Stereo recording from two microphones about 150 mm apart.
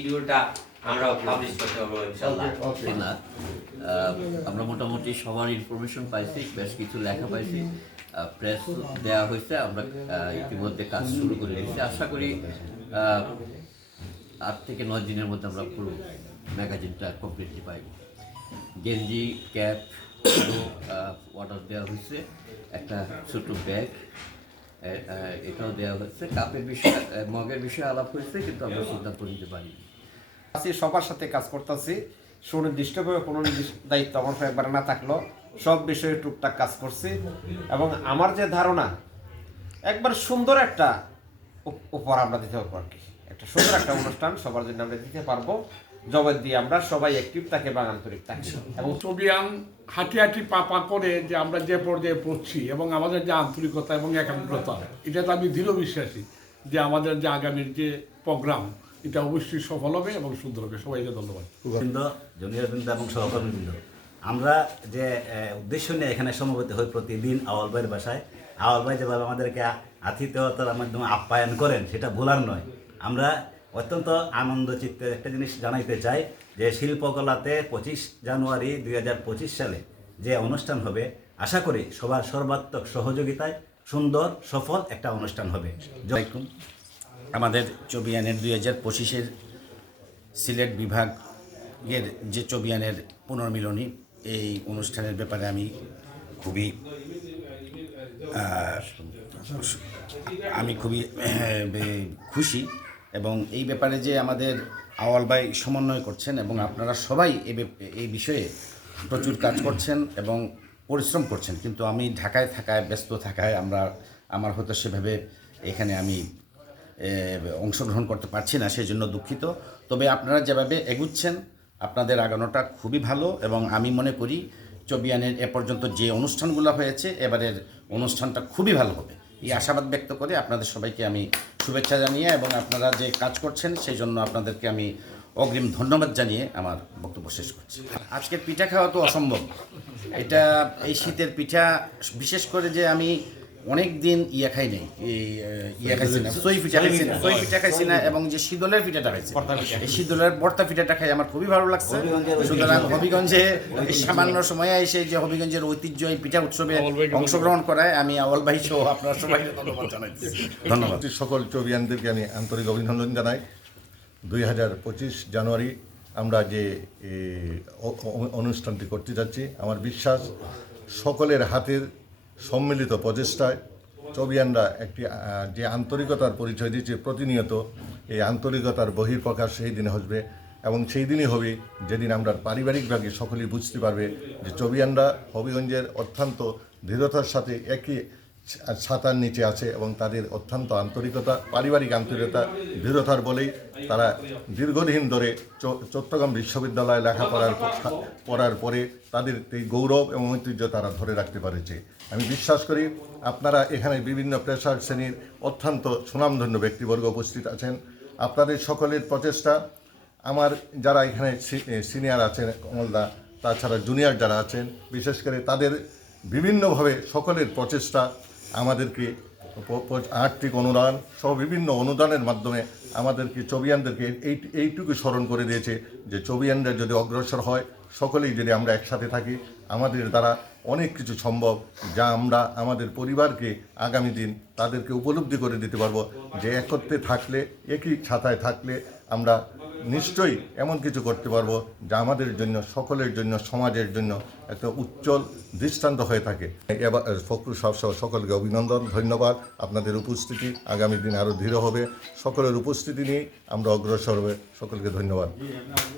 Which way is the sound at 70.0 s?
10° left (ahead or behind).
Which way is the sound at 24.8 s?
20° right (ahead or behind).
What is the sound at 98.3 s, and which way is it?
Speech, 20° right (ahead or behind).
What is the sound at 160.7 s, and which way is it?
A man's voice, 65° right (ahead or behind).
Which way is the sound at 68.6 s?
10° left (ahead or behind).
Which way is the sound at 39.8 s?
15° right (ahead or behind).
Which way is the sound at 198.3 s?
5° left (ahead or behind).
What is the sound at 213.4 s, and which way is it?
Speech, 5° left (ahead or behind).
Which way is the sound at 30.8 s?
10° right (ahead or behind).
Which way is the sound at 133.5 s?
25° right (ahead or behind).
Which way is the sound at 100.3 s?
20° right (ahead or behind).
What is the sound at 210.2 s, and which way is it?
Speech, 15° left (ahead or behind).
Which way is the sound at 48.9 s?
10° right (ahead or behind).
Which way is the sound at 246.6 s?
10° right (ahead or behind).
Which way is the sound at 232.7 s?
10° left (ahead or behind).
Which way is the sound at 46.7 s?
10° right (ahead or behind).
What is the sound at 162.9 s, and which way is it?
Speech, 15° right (ahead or behind).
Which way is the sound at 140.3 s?
25° right (ahead or behind).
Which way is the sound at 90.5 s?
20° right (ahead or behind).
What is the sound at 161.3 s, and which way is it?
Speech, 15° right (ahead or behind).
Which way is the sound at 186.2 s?
25° right (ahead or behind).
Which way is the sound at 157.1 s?
25° right (ahead or behind).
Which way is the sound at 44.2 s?
15° right (ahead or behind).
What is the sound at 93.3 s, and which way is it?
Speech, 20° right (ahead or behind).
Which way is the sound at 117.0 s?
25° right (ahead or behind).